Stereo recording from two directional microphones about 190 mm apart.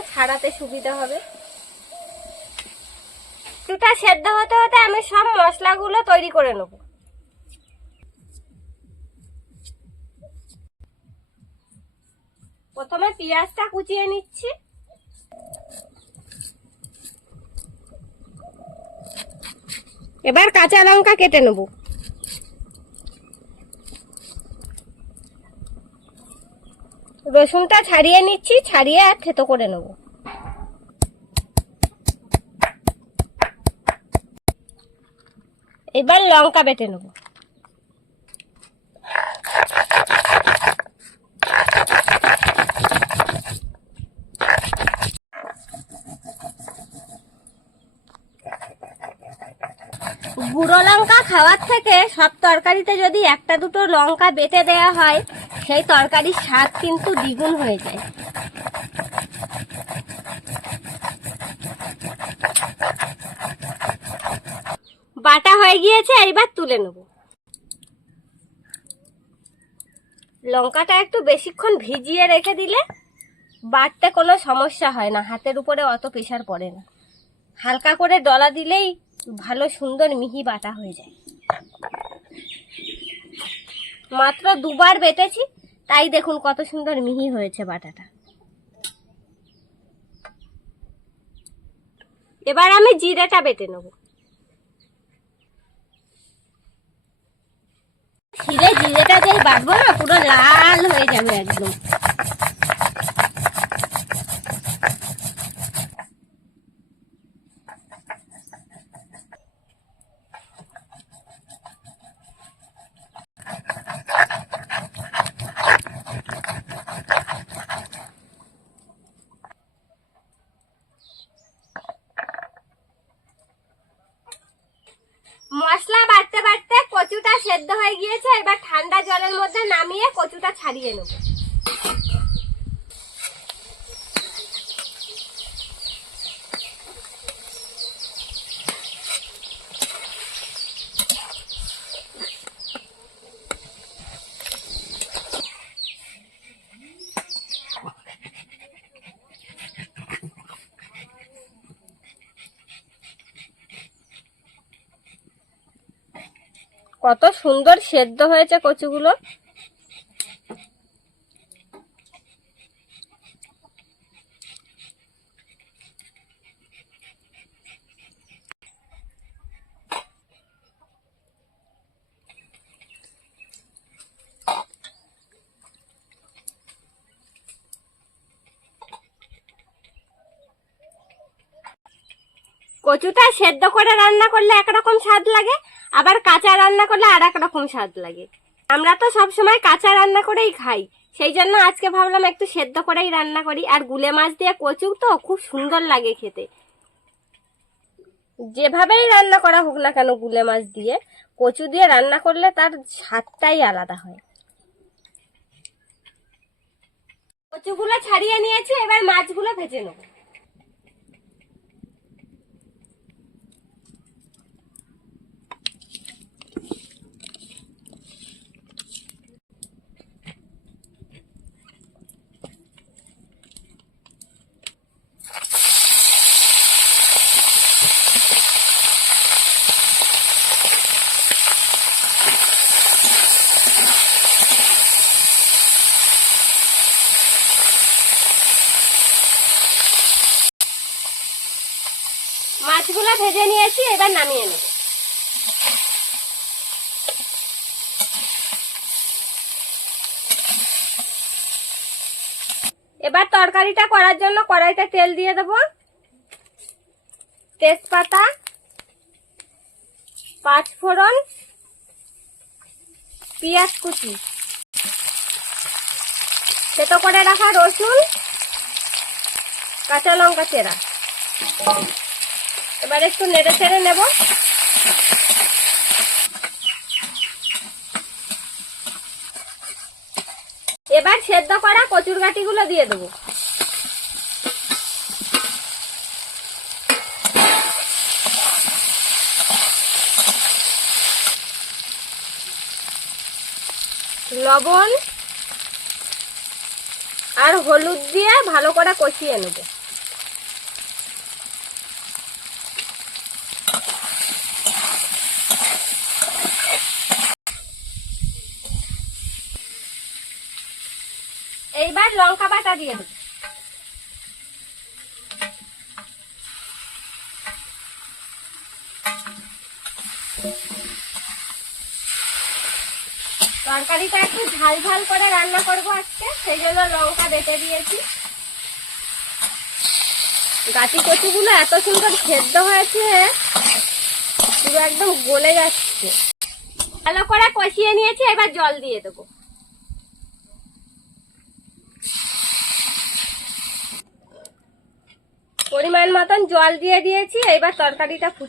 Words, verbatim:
ছাড়াতে সুবিধা হবে। দুটা সেদ্ধ হতে হতে আমি সব মশলাগুলো তৈরি করে নেব। প্রথমে পেঁয়াজটা কুচিয়ে নিচ্ছি। এবার কাঁচা লঙ্কা কেটে নেব। রসুনটা ছাড়িয়ে নিচ্ছি, ছাড়িয়ে আর থেতো করে নেব। এবার লঙ্কা বেটে নেব। গুঁড়ো লঙ্কা খাওয়ার থেকে সব তরকারিতে যদি একটা দুটো লঙ্কা বেটে দেওয়া হয়, সেই তরকারির স্বাদ কিন্তু দ্বিগুণ হয়ে যায়। বাটা হয়ে গিয়েছে, এবার তুলে নেব। লঙ্কাটা একটু বেশিক্ষণ ভিজিয়ে রেখে দিলে বাটতে কোনো সমস্যা হয় না, হাতের উপরে অত প্রেসার পড়ে না। হালকা করে ডলা দিলেই ভালো সুন্দর মিহি বাটা হয়ে যায়। মাত্র দুবার বেটেছি, তাই দেখুন কত সুন্দর মিহি হয়েছে বাটাটা। এবার আমি জিরেটা বেটে নেব। শিলে জিরেটা যেই বাটবো না, পুরো লাল হয়ে যাবে একদম। মশলা বাটতে বাটতে কচুটা সেদ্ধ হয়ে গিয়েছে। এবার ঠান্ডা জলের মধ্যে নামিয়ে কচুটা ছাড়িয়ে নেব। কত সুন্দর সেদ্ধ হয়েছে কচুগুলো। কচুটা সেদ্ধ করে রান্না করলে একরকম স্বাদ লাগে, আবার কাঁচা রান্না করলে আর এক রকম স্বাদ লাগে। আমরা তো সবসময় কাঁচা রান্না করেই খাই, সেই জন্য আজকে ভাবলাম একটু সেদ্ধ করেই রান্না করি। আর গুলে মাছ দিয়ে কচু তো খুব সুন্দর লাগে খেতে। যেভাবেই রান্না করা হোক না কেন, গুলে মাছ দিয়ে কচু দিয়ে রান্না করলে তার স্বাদটাই আলাদা হয়। কচুগুলো ছাড়িয়ে নিয়েছি, এবার মাছগুলো ভেজে নেব। মাছগুলো ভেজে নিয়েছি, এবার নামিয়ে নেব। এবার তরকারিটা করার জন্য কড়াইতে তেল দিয়ে দেব। তেজপাতা, পাঁচ ফোড়ন, পেঁয়াজ কুচি, থেতো করে রাখা রসুন, কাঁচা লঙ্কা চেরা। এবার একটু নেড়ে চেড়ে নেব। এবার সেদ্ধ করা কচুর গাঁটিগুলো দিয়ে দেবো। লবণ আর হলুদ দিয়ে ভালো করে কষিয়ে নেব। এইবার লঙ্কা বাটা দিয়ে দেব। তরকারিটা একটু ঝাল ঝাল করে রান্না করবো আজকে, সেই জন্য লঙ্কা বেটে দিয়েছি। গাঁটি কচুগুলো এত সুন্দর সেদ্ধ হয়েছে, পুরো একদম গলে যাচ্ছে। ভালো করে কষিয়ে নিয়েছি, এবার জল দিয়ে দেবো। পরিমাণ মতন জল দিয়ে দিয়েছি, এবার তরকারিটা ফুটে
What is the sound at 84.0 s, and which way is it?
Speech, 20° left (ahead or behind).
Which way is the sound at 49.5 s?
10° left (ahead or behind).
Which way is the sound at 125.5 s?
5° left (ahead or behind).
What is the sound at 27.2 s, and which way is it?
A woman's voice, 40° left (ahead or behind).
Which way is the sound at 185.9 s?
10° left (ahead or behind).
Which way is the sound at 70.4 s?
25° left (ahead or behind).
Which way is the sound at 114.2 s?
15° left (ahead or behind).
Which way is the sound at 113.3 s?
10° left (ahead or behind).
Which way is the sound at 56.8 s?
15° left (ahead or behind).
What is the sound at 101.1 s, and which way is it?
Chopping, 15° left (ahead or behind).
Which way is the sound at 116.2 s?
15° left (ahead or behind).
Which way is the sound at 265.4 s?
15° left (ahead or behind).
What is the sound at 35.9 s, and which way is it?
A woman's voice, 30° left (ahead or behind).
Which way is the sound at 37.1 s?
10° left (ahead or behind).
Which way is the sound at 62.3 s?
15° left (ahead or behind).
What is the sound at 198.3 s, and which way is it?
A woman's voice, 20° left (ahead or behind).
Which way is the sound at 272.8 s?
10° right (ahead or behind).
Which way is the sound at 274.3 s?
15° left (ahead or behind).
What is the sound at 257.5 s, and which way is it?
Speech, 10° right (ahead or behind).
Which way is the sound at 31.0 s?
15° left (ahead or behind).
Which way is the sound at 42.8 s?
5° left (ahead or behind).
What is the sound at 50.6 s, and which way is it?
A woman's voice, 15° left (ahead or behind).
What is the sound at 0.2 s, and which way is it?
Speech, 15° right (ahead or behind).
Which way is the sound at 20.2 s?
45° left (ahead or behind).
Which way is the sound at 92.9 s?
5° left (ahead or behind).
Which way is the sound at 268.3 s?
15° left (ahead or behind).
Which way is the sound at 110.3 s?
10° right (ahead or behind).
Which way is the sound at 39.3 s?
5° left (ahead or behind).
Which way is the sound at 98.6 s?
20° left (ahead or behind).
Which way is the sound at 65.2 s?
5° left (ahead or behind).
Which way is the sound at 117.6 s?
10° left (ahead or behind).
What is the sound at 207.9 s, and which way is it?
Speech, 10° left (ahead or behind).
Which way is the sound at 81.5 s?
5° left (ahead or behind).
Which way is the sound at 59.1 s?
Centre (ahead or behind).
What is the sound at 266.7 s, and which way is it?
Speech, 15° right (ahead or behind).